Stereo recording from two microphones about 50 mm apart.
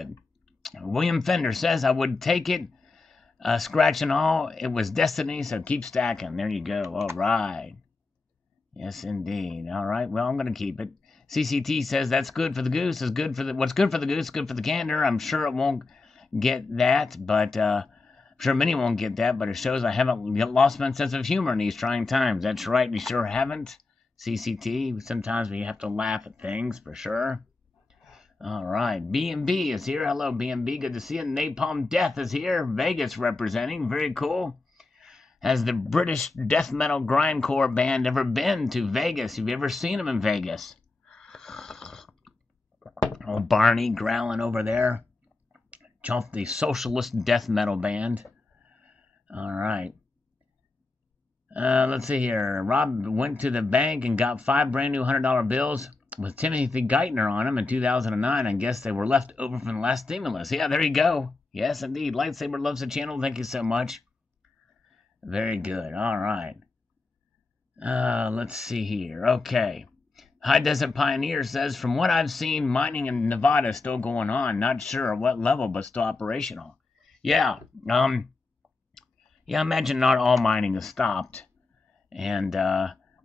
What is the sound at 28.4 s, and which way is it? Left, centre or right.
Speech, centre.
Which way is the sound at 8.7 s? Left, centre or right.
Centre.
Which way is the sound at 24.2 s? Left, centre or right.
Centre.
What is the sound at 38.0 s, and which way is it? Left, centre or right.
Speech, centre.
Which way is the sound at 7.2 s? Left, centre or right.
Centre.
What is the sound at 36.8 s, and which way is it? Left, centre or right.
Speech, centre.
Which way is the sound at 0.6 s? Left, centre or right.
Centre.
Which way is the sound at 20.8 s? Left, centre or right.
Centre.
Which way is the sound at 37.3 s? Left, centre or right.
Centre.